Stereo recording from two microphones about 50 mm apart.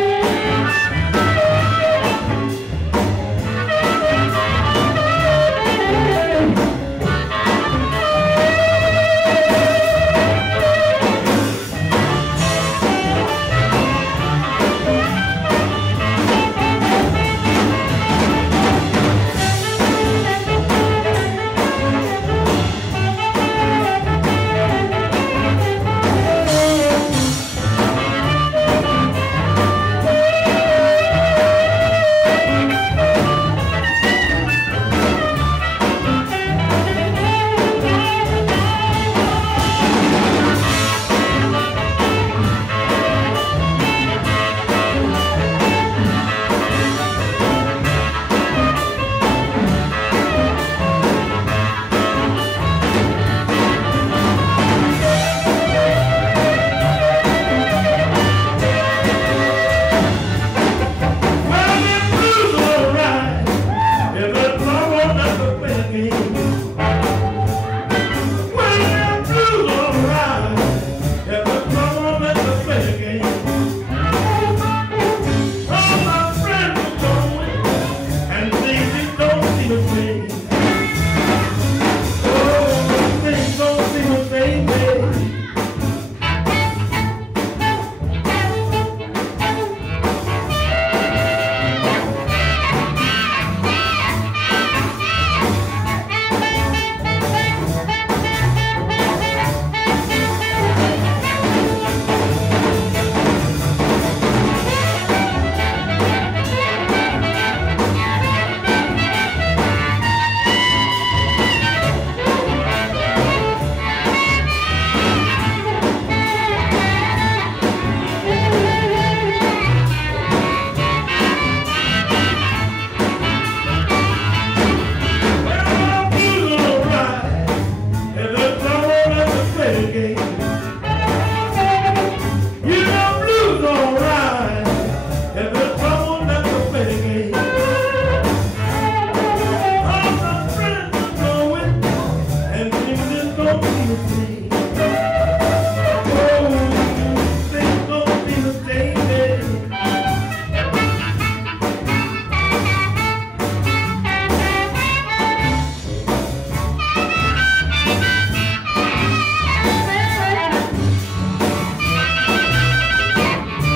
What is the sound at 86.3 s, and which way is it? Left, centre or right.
Music, centre.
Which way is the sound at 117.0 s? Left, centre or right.
Centre.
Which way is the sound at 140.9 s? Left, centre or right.
Centre.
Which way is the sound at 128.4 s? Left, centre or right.
Centre.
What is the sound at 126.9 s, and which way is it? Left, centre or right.
Music, centre.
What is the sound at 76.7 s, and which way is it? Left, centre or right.
Music, centre.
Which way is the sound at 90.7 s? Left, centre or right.
Centre.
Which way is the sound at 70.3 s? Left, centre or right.
Centre.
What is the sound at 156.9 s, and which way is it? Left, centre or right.
Music, centre.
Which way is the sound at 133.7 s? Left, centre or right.
Centre.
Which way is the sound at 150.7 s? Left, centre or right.
Centre.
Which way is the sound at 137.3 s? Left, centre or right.
Centre.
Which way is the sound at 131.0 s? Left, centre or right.
Centre.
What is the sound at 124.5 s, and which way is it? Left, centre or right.
Music, centre.